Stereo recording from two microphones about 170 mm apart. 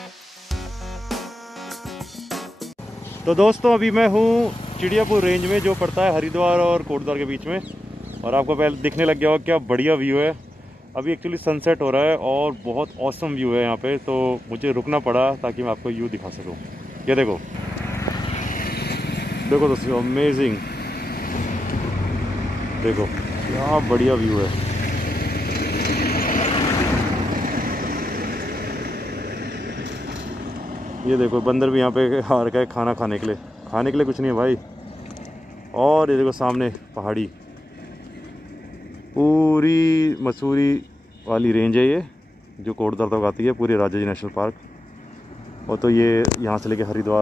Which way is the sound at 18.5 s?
60° left (ahead or behind).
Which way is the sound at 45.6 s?
20° left (ahead or behind).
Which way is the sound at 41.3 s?
10° left (ahead or behind).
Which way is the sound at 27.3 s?
55° right (ahead or behind).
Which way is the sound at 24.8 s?
55° left (ahead or behind).